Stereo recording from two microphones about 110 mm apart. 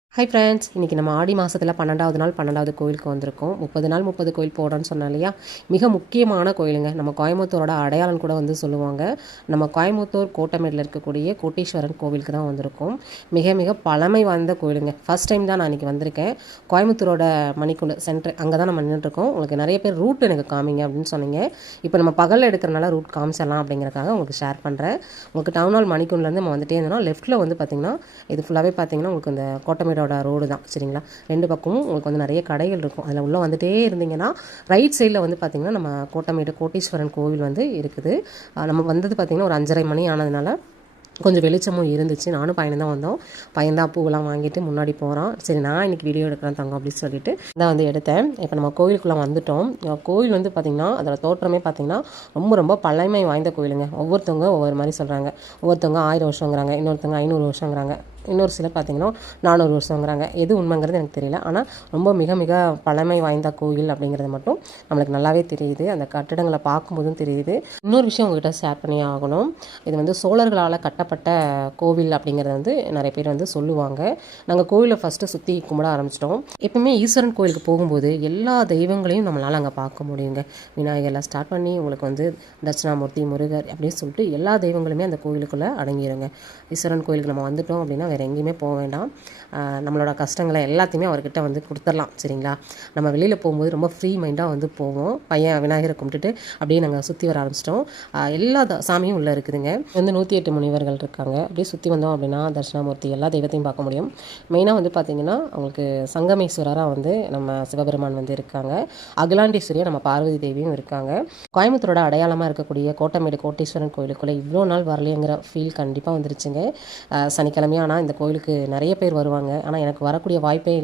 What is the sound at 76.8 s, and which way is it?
A woman's voice, 45° right (ahead or behind).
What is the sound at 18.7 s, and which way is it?
Speech, 25° right (ahead or behind).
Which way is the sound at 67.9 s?
40° right (ahead or behind).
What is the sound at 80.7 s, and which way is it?
A woman's voice, 35° right (ahead or behind).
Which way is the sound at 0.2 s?
40° right (ahead or behind).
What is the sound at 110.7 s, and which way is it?
Speech, 25° right (ahead or behind).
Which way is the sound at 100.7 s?
45° right (ahead or behind).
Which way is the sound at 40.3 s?
25° right (ahead or behind).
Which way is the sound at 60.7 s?
25° right (ahead or behind).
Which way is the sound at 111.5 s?
35° right (ahead or behind).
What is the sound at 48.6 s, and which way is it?
A woman's voice, 25° right (ahead or behind).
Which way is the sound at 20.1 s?
30° right (ahead or behind).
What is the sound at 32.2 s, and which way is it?
Speech, 30° right (ahead or behind).